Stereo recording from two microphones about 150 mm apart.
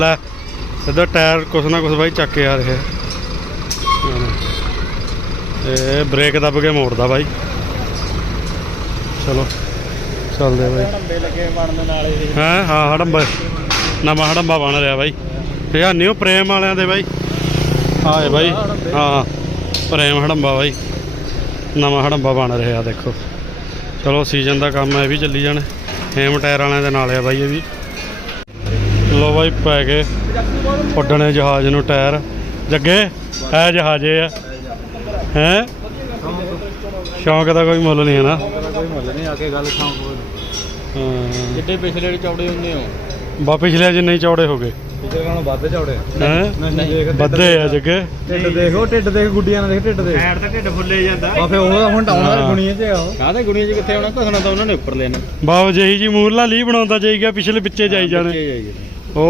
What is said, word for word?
ਲੈ ਇਹਦਾ ਟਾਇਰ ਕੁਛ ਨਾ ਕੁਛ ਬਾਈ ਚੱਕ ਕੇ ਆ ਰਿਹਾ ਤੇ ਬ੍ਰੇਕ ਦੱਬ ਕੇ ਮੋੜਦਾ ਬਾਈ। ਚਲੋ ਚੱਲਦੇ ਬਾਈ। ਹਾਂ ਹਾਂ ਹੜੰਬਾ ਨਵਾਂ ਹੜੰਬਾ ਬਣ ਰਿਹਾ ਬਾਈ। ਇਹ ਆ ਨਿਊ ਪ੍ਰੇਮ ਵਾਲਿਆਂ ਦੇ ਬਾਈ ਆਏ ਬਾਈ। ਹਾਂ ਪ੍ਰੇਮ ਹੜੰਬਾ ਬਾਈ ਨਵਾਂ ਹੜੰਬਾ ਬਣ ਰਿਹਾ ਦੇਖੋ। ਚਲੋ ਸੀਜ਼ਨ ਦਾ ਕੰਮ ਹੈ, ਇਹ ਵੀ ਚੱਲੀ ਜਾਣੇ। ਹੇਮ ਟਾਇਰ ਵਾਲਿਆਂ ਦੇ ਨਾਲ ਆ ਬਾਈ ਇਹ ਵੀ। ਲੋ ਬਾਈ ਪੈ ਗਏ ਉੱਡਣੇ ਜਹਾਜ਼ ਨੂੰ ਟਾਇਰ। ਜੱਗੇ ਹੈ ਜਹਾਜ਼ੇ ਆ ਹੈਂ ਸ਼ੌਂਕ ਦਾ ਕੋਈ ਮੁੱਲ ਨਹੀਂ ਹੈ ਨਾ। ਕੋਈ ਮੁੱਲ ਨਹੀਂ ਆ ਕੇ ਗੱਲ ਸ਼ੌਂਕ। ਹਾਂ ਕਿੱਡੇ ਪਿਛਲੇ ਚੌੜੇ ਹੁੰਦੇ ਹੋ ਬਾ ਪਿਛਲੇ ਜਿੰਨੇ ਚੌੜੇ ਹੋ ਗਏ ਪਿਛਲੇ ਨਾਲੋਂ ਵੱਧ ਚੌੜੇ ਹੈ ਵੱਧੇ ਆ ਜੱਗੇ। ਢਿੱਡ ਦੇਖੋ ਢਿੱਡ ਦੇਖ ਗੁੱਡੀਆਂ ਦੇਖ ਢਿੱਡ ਦੇਖ ਸਾਈਡ ਤੇ ਢਿੱਡ ਫੁੱਲੇ ਜਾਂਦਾ ਬਾ ਫੇ ਉਹ ਹੁਣ ਟਾਉਣਾ ਗੁਣੀਆਂ ਚ ਆ ਕਾਹਦੇ ਗੁਣੀਆਂ ਚ ਕਿੱਥੇ ਆਉਣਾ ਘਸਣਾ ਤਾਂ ਉਹਨਾਂ ਨੇ ਉੱਪਰ ਲੈਣਾ ਬਾਬ ਜਿਹੀ ਜੀ ਮੂਰਲਾ ਲੀ ਬਣਾਉਂਦਾ ਜਾਈਗਾ ਪਿਛਲੇ ਪਿੱਛੇ ਜਾਈ ਜਾਣੇ।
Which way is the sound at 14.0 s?
Centre (ahead or behind).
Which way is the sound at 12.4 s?
5° left (ahead or behind).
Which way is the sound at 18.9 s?
5° left (ahead or behind).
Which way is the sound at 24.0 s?
10° left (ahead or behind).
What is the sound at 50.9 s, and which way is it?
Speech, 65° left (ahead or behind).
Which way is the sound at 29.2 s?
5° left (ahead or behind).